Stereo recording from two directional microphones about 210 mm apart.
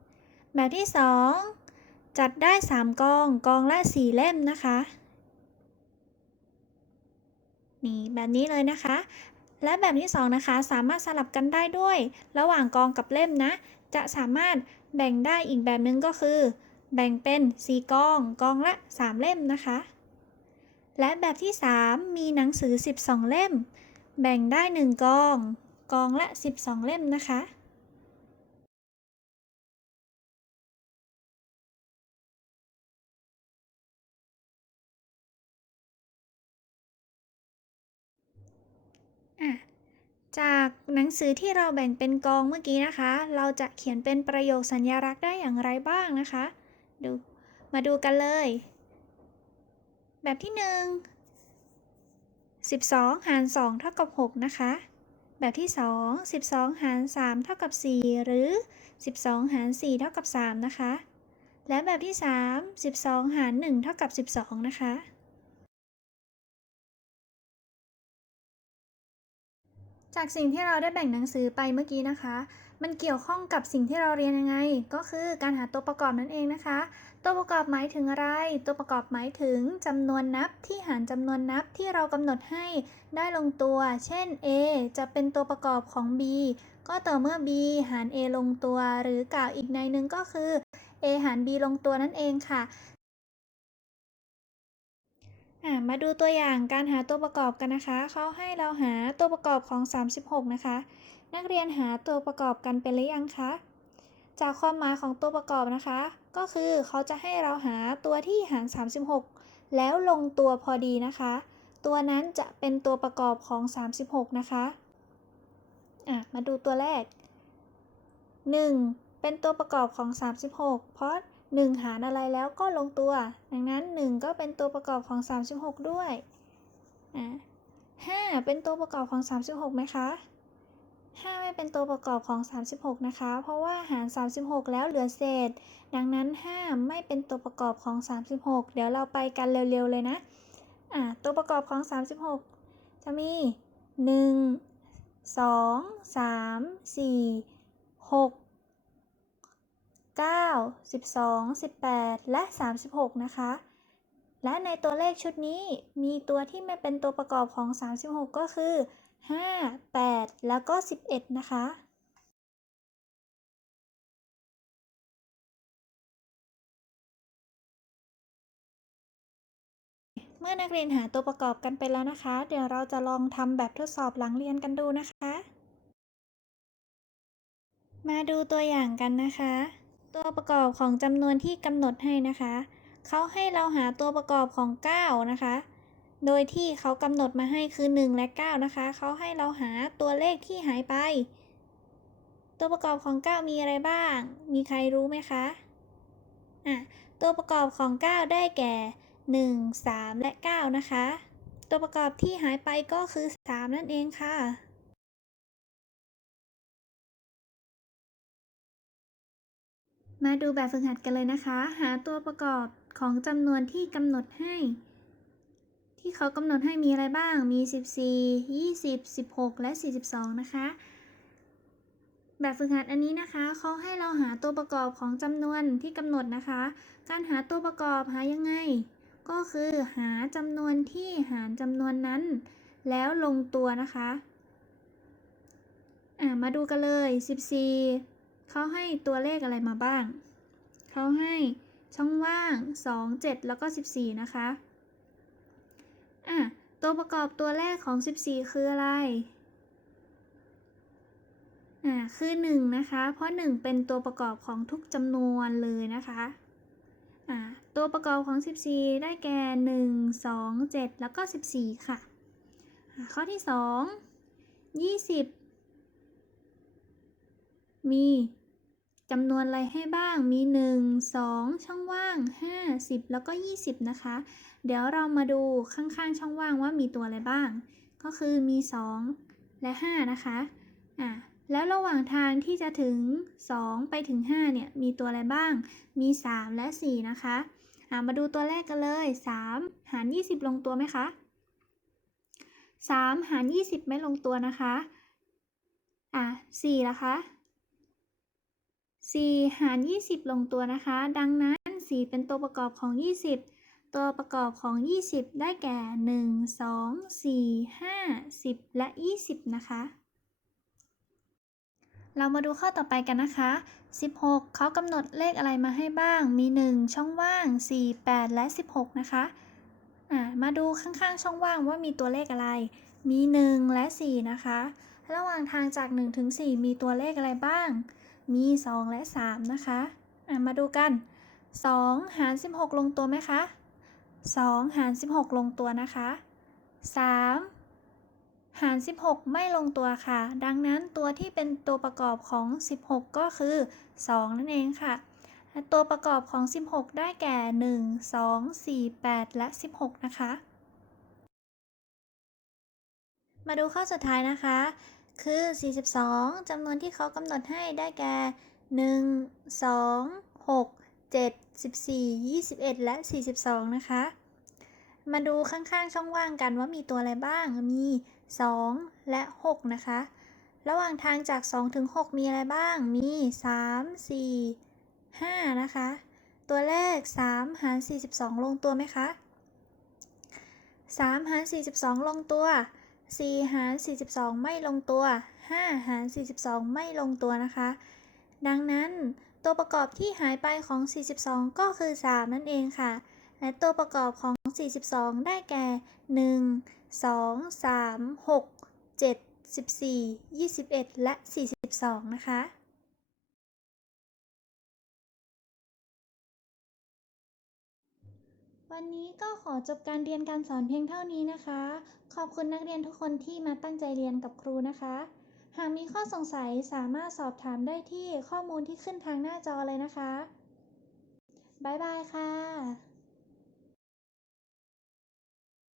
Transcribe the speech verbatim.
แบบที่สองจัดได้สามกองกองละสี่เล่มนะคะนี่แบบนี้เลยนะคะและแบบที่สองนะคะสามารถสลับกันได้ด้วยระหว่างกองกับเล่มนะจะสามารถแบ่งได้อีกแบบนึงก็คือแบ่งเป็นสี่กองกองละสามเล่มนะคะและแบบที่สามมีหนังสือสิบสองเล่มแบ่งได้หนึ่งกองกองละสิบสองเล่มนะคะจากหนังสือที่เราแบ่งเป็นกองเมื่อกี้นะคะเราจะเขียนเป็นประโยคสัญลักษณ์ได้อย่างไรบ้างนะคะดูมาดูกันเลยแบบที่หนึ่ง สิบสองหารสองเท่ากับหกนะคะแบบที่สอง สิบสองหารสามเท่ากับสี่หรือสิบสองหารสี่เท่ากับสามนะคะและแบบที่สาม สิบสองหารหนึ่งเท่ากับสิบสองนะคะจากสิ่งที่เราได้แบ่งหนังสือไปเมื่อกี้นะคะมันเกี่ยวข้องกับสิ่งที่เราเรียนยังไงก็คือการหาตัวประกอบนั่นเองนะคะตัวประกอบหมายถึงอะไรตัวประกอบหมายถึงจำนวนนับที่หารจำนวนนับที่เรากำหนดให้ได้ลงตัวเช่น A จะเป็นตัวประกอบของ B ก็ต่อเมื่อ B หาร A ลงตัวหรือกล่าวอีกในหนึ่งก็คือ A หาร B ลงตัวนั่นเองค่ะมาดูตัวอย่างการหาตัวประกอบกันนะคะเขาให้เราหาตัวประกอบของสามสิบหกนะคะนักเรียนหาตัวประกอบกันเป็นหรือยังคะจากความหมายของตัวประกอบนะคะก็คือเขาจะให้เราหาตัวที่หารสามสิบหกแล้วลงตัวพอดีนะคะตัวนั้นจะเป็นตัวประกอบของสามสิบหกนะคะอ่ะมาดูตัวแรกหนึ่งเป็นตัวประกอบของสามสิบหกเพราะหนึ่งหารอะไรแล้วก็ลงตัวดังนั้นหนึ่งก็เป็นตัวประกอบของสามสิบหกด้วยอ่ะห้าเป็นตัวประกอบของสามสิบหกไหมคะห้าไม่เป็นตัวประกอบของสามสิบหกนะคะเพราะว่าหารสามสิบหกแล้วเหลือเศษดังนั้นห้าไม่เป็นตัวประกอบของสามสิบหกเดี๋ยวเราไปกันเร็วๆเลยนะอ่ะตัวประกอบของสามสิบหกจะมีหนึ่ง สอง สาม สี่ หกเก้า สิบสอง สิบแปดและสามสิบหกนะคะและในตัวเลขชุดนี้มีตัวที่ไม่เป็นตัวประกอบของสามสิบหกก็คือห้า แปดแล้วก็สิบเอ็ดนะคะเมื่อนักเรียนหาตัวประกอบกันไปแล้วนะคะเดี๋ยวเราจะลองทำแบบทดสอบหลังเรียนกันดูนะคะมาดูตัวอย่างกันนะคะตัวประกอบของจำนวนที่กำหนดให้นะคะเขาให้เราหาตัวประกอบของเก้านะคะโดยที่เขากำหนดมาให้คือหนึ่งและเก้านะคะเขาให้เราหาตัวเลขที่หายไปตัวประกอบของเก้ามีอะไรบ้างมีใครรู้ไหมคะอ่ะตัวประกอบของเก้าได้แก่หนึ่ง สามและเก้านะคะตัวประกอบที่หายไปก็คือสามนั่นเองค่ะมาดูแบบฝึกหัดกันเลยนะคะหาตัวประกอบของจำนวนที่กำหนดให้ ที่เขากำหนดให้มีอะไรบ้างมีสิบสี่ ยี่สิบ สิบหกและสี่สิบสองนะคะแบบฝึกหัดอันนี้นะคะเขาให้เราหาตัวประกอบของจำนวนที่กำหนดนะคะการหาตัวประกอบหายังไงก็คือหาจำนวนที่หารจำนวนนั้นแล้วลงตัวนะคะอ่ะมาดูกันเลยสิบสี่เขาให้ตัวเลขอะไรมาบ้างเขาให้ช่องว่างสอง เจ็ดแล้วก็สิบสี่นะคะอ่ะตัวประกอบตัวแรกของสิบสี่คืออะไรอ่าคือหนึ่งนะคะเพราะหนึ่งเป็นตัวประกอบของทุกจำนวนเลยนะคะอ่าตัวประกอบของสิบสี่ได้แก่หนึ่ง สอง เจ็ดแล้วก็สิบสี่ค่ะข้อที่สอง ยี่สิบมีจำนวนอะไรให้บ้างมีหนึ่ง สองช่องว่างห้า สิบแล้วก็ยี่สิบนะคะเดี๋ยวเรามาดูข้างๆช่องว่างว่ามีตัวอะไรบ้างก็คือมีสองและห้านะคะอ่ะแล้วระหว่างทางที่จะถึงสองไปถึงห้าเนี่ยมีตัวอะไรบ้างมีสามและสี่นะคะอ่ะมาดูตัวแรกกันเลยสามหารยี่สิบลงตัวไหมคะสามหารยี่สิบไม่ลงตัวนะคะอ่ะสี่ล่ะคะสี่หารยี่สิบลงตัวนะคะดังนั้นสี่เป็นตัวประกอบของยี่สิบตัวประกอบของยี่สิบได้แก่หนึ่ง สอง สี่ ห้า สิบและยี่สิบนะคะเรามาดูข้อต่อไปกันนะคะสิบหกเขากำหนดเลขอะไรมาให้บ้างมีหนึ่งช่องว่างสี่ แปดและสิบหกนะคะอ่ะมาดูข้างๆช่องว่างว่ามีตัวเลขอะไรมีหนึ่งและสี่นะคะระหว่างทางจากหนึ่งถึงสี่มีตัวเลขอะไรบ้างมีสองและสามนะคะอ่ะมาดูกันสองหารสิบหกลงตัวไหมคะสองหารสิบหกลงตัวนะคะสามหารสิบหกไม่ลงตัวค่ะดังนั้นตัวที่เป็นตัวประกอบของสิบหกก็คือสองนั่นเองค่ะตัวประกอบของสิบหกได้แก่หนึ่ง สอง สี่ แปดและสิบหกนะคะมาดูข้อสุดท้ายนะคะคือสี่สิบสองจำนวนที่เขากำหนดให้ได้แก่หนึ่ง สอง หก เจ็ด สิบสี่ ยี่สิบเอ็ดและสี่สิบสองนะคะมาดูข้างๆช่องว่างกันว่ามีตัวอะไรบ้างมีสองและหกนะคะระหว่างทางจากสองถึงหกมีอะไรบ้างมีสาม สี่ ห้านะคะตัวแรกสามหารสี่สิบสองลงตัวไหมคะสามหารสี่สิบสองลงตัวสี่หารสี่สิบสองไม่ลงตัวห้าหารสี่สิบสองไม่ลงตัวนะคะดังนั้นตัวประกอบที่หายไปของสี่สิบสองก็คือสามนั่นเองค่ะและตัวประกอบของสี่สิบสองได้แก่หนึ่ง สอง สาม หก เจ็ด สิบสี่ ยี่สิบเอ็ดและสี่สิบสองนะคะวันนี้ก็ขอจบการเรียนการสอนเพียงเท่านี้นะคะขอบคุณนักเรียนทุกคนที่มาตั้งใจเรียนกับครูนะคะหากมีข้อสงสัยสามารถสอบถามได้ที่ข้อมูลที่ขึ้นทางหน้าจอเลยนะคะบ๊ายบายค่ะ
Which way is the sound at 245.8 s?
10° left (ahead or behind).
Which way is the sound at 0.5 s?
30° left (ahead or behind).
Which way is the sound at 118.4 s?
15° left (ahead or behind).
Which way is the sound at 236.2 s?
15° left (ahead or behind).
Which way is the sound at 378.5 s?
20° left (ahead or behind).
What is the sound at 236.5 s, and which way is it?
A woman's voice, 15° left (ahead or behind).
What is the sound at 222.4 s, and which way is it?
A woman's voice, 20° left (ahead or behind).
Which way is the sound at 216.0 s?
10° left (ahead or behind).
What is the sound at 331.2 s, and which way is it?
A woman's voice, 20° left (ahead or behind).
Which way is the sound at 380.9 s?
20° left (ahead or behind).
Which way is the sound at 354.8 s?
25° left (ahead or behind).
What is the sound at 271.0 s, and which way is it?
Speech, 10° left (ahead or behind).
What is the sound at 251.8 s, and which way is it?
A woman's voice, 10° left (ahead or behind).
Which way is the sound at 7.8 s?
35° left (ahead or behind).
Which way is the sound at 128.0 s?
20° left (ahead or behind).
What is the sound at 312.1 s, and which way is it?
A woman's voice, 30° left (ahead or behind).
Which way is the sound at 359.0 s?
10° left (ahead or behind).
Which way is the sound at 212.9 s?
10° left (ahead or behind).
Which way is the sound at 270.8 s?
5° right (ahead or behind).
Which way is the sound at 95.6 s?
25° left (ahead or behind).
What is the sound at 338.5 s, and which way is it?
A woman's voice, 30° left (ahead or behind).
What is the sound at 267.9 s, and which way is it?
Speech, 10° left (ahead or behind).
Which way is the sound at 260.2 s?
10° left (ahead or behind).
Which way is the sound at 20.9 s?
35° left (ahead or behind).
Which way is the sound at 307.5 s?
10° left (ahead or behind).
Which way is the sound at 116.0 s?
20° left (ahead or behind).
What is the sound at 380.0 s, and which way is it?
Finger snapping, 20° left (ahead or behind).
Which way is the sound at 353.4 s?
25° left (ahead or behind).